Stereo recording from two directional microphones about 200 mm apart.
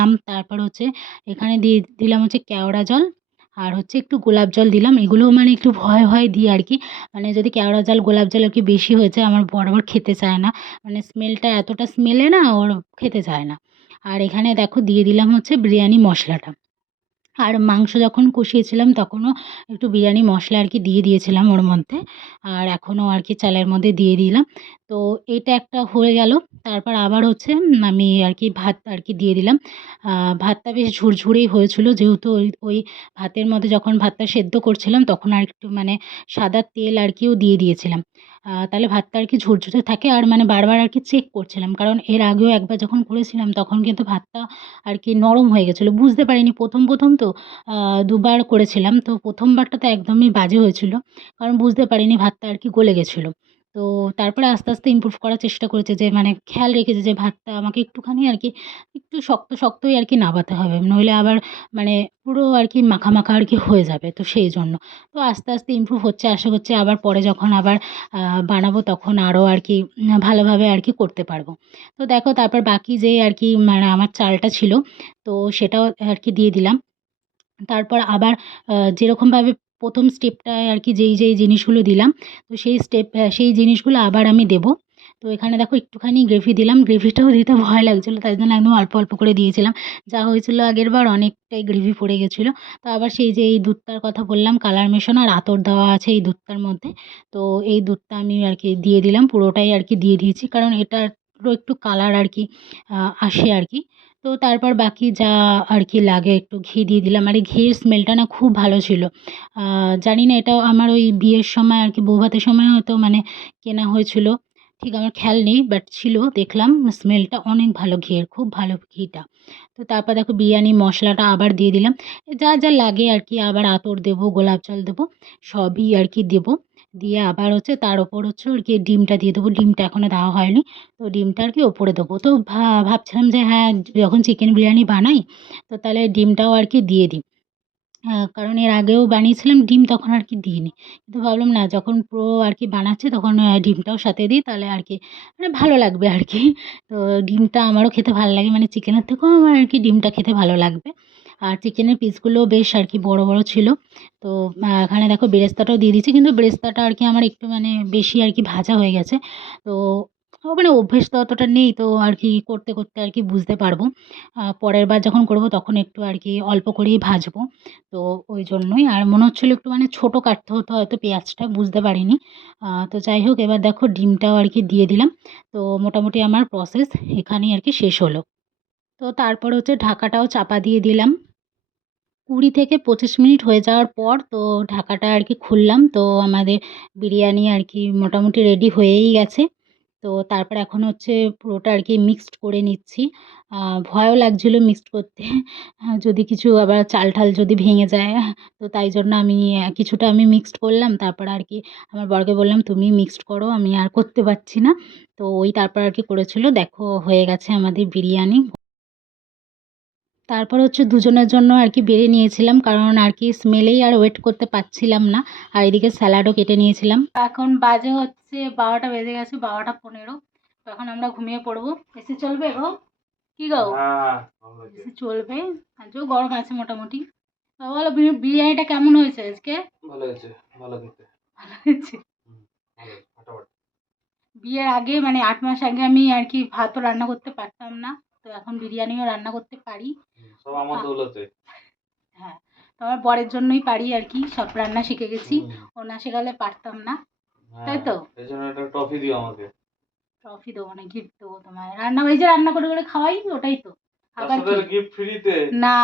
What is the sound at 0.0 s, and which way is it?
A woman's voice, 45° right (ahead or behind).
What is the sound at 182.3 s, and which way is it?
A woman's voice, 40° right (ahead or behind).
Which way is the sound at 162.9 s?
40° right (ahead or behind).